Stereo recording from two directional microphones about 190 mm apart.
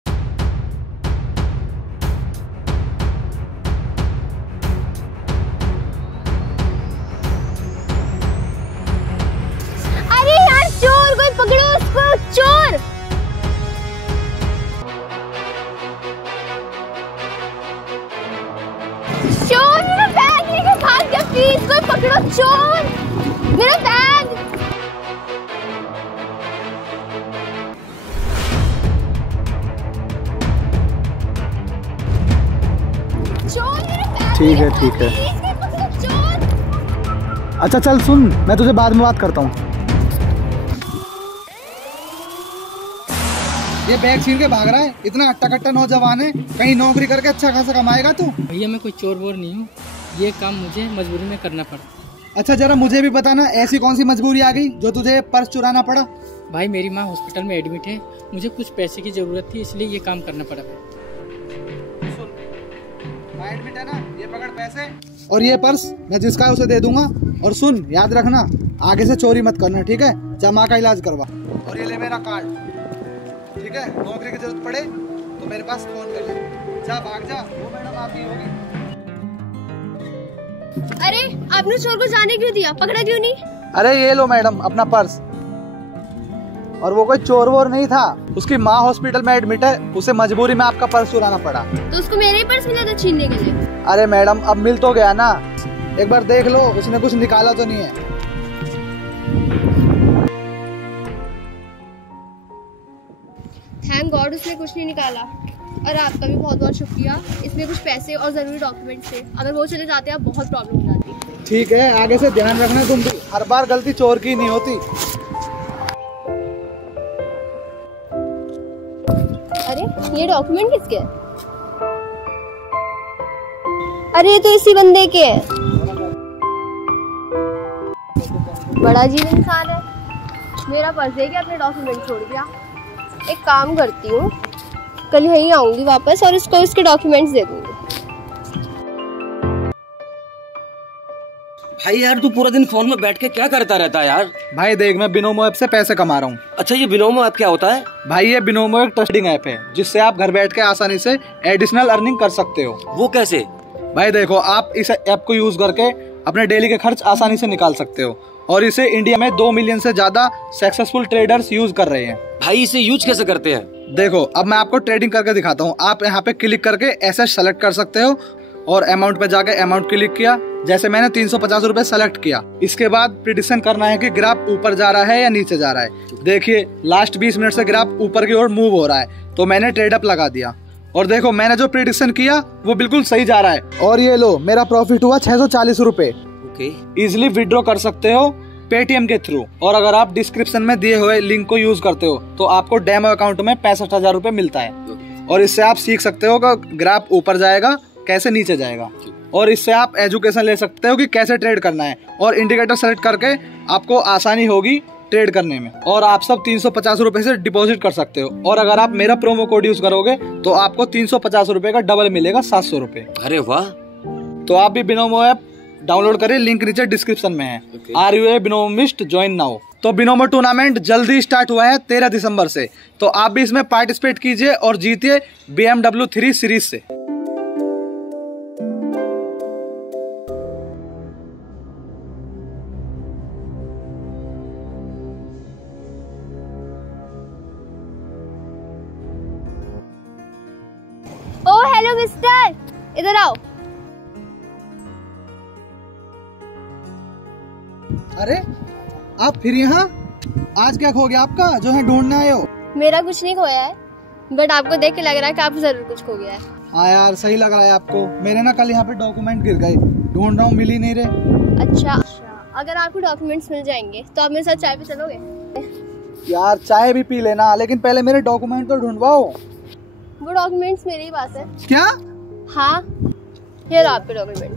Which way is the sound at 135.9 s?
35° right (ahead or behind).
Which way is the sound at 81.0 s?
60° right (ahead or behind).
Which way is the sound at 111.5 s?
40° right (ahead or behind).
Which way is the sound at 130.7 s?
15° left (ahead or behind).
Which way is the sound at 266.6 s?
15° right (ahead or behind).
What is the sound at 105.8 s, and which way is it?
Speech, 45° left (ahead or behind).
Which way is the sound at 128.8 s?
20° right (ahead or behind).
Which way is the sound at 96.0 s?
45° left (ahead or behind).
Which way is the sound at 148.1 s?
5° right (ahead or behind).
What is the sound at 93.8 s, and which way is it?
Speech, 25° right (ahead or behind).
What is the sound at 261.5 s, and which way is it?
Speech, centre (ahead or behind).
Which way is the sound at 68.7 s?
65° right (ahead or behind).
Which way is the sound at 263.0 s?
55° right (ahead or behind).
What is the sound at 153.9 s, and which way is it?
A man's voice, 5° right (ahead or behind).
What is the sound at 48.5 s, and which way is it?
Speech, 55° left (ahead or behind).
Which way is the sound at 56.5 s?
55° left (ahead or behind).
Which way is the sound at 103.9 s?
50° left (ahead or behind).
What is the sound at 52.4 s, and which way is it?
Speech, 55° right (ahead or behind).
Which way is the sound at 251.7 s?
55° right (ahead or behind).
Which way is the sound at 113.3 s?
10° right (ahead or behind).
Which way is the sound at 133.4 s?
5° right (ahead or behind).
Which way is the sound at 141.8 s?
55° right (ahead or behind).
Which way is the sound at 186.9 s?
10° right (ahead or behind).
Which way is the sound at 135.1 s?
15° right (ahead or behind).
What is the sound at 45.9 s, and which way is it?
Speech, 65° right (ahead or behind).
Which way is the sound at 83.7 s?
25° right (ahead or behind).